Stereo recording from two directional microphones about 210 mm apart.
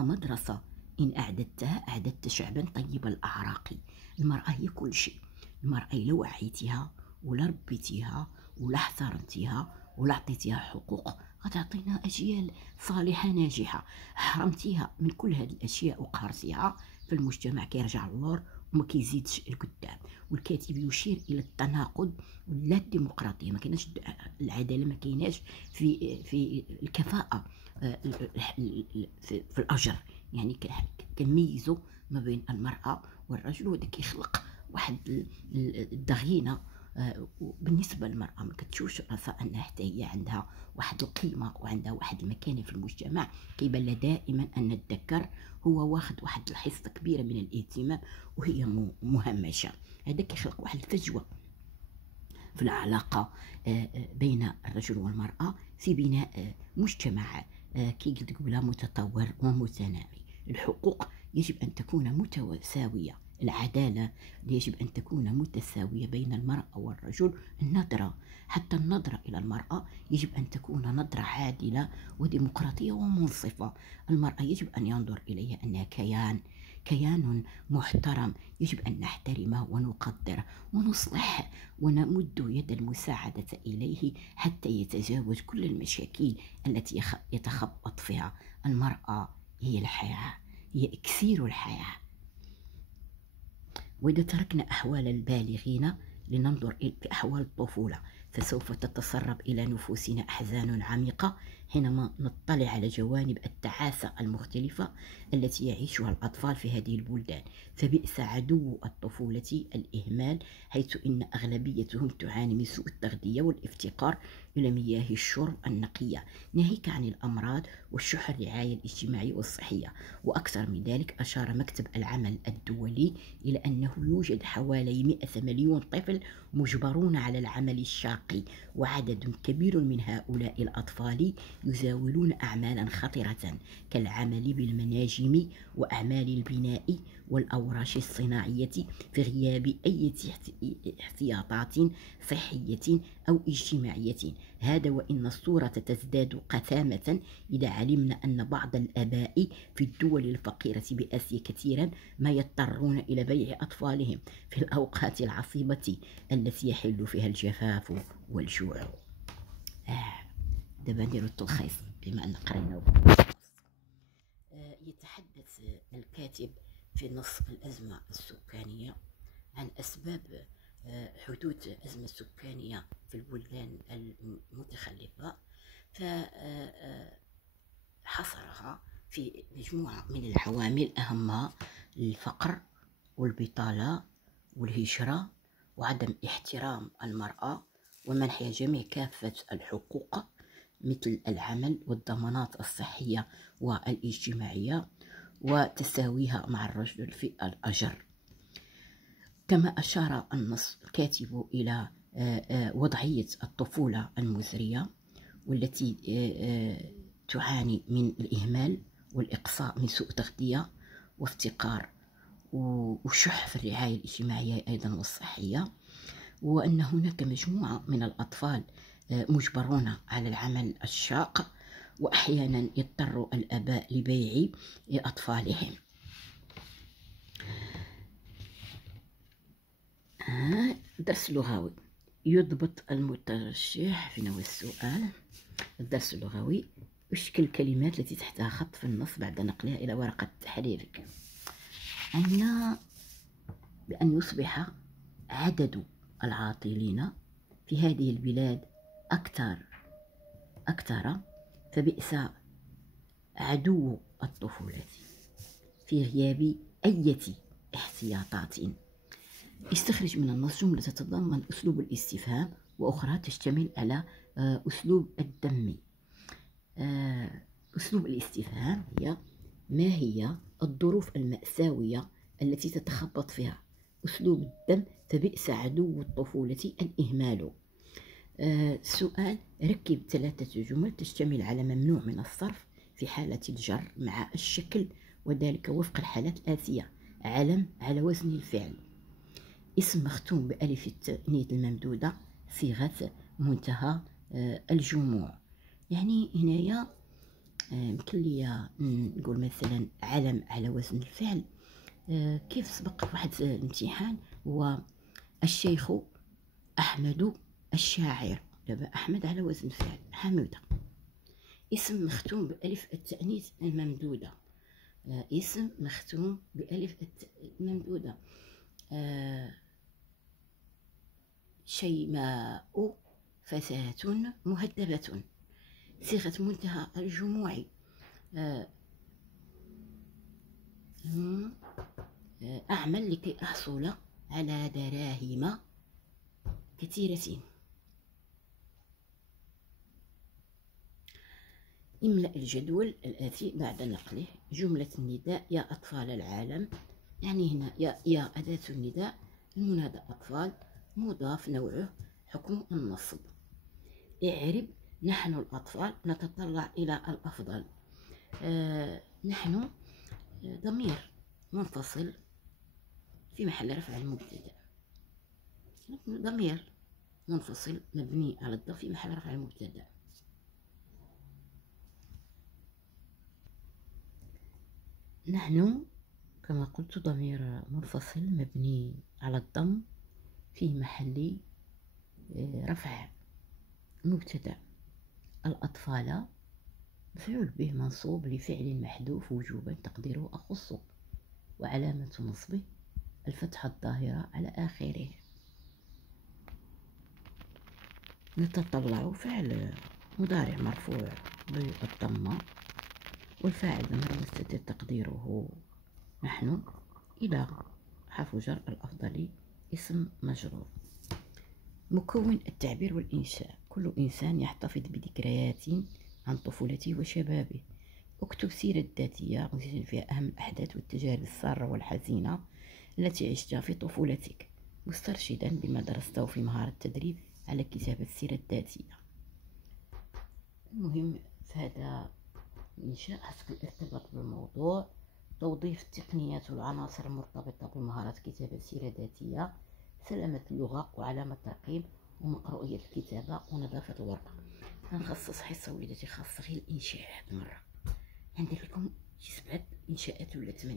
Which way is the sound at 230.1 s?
5° right (ahead or behind).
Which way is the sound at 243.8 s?
15° right (ahead or behind).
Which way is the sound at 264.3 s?
25° right (ahead or behind).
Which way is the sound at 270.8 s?
25° right (ahead or behind).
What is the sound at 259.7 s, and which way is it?
Speech, 25° right (ahead or behind).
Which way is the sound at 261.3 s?
20° right (ahead or behind).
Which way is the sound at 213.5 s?
20° right (ahead or behind).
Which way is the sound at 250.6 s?
15° right (ahead or behind).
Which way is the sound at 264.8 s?
15° right (ahead or behind).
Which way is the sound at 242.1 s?
10° right (ahead or behind).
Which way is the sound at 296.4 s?
25° right (ahead or behind).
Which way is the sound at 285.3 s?
15° right (ahead or behind).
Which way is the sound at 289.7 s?
20° right (ahead or behind).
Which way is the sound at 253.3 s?
20° right (ahead or behind).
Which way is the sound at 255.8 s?
15° right (ahead or behind).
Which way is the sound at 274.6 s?
30° right (ahead or behind).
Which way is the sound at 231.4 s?
15° right (ahead or behind).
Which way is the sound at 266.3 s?
15° right (ahead or behind).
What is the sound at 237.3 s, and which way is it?
Speech, 20° right (ahead or behind).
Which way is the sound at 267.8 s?
15° right (ahead or behind).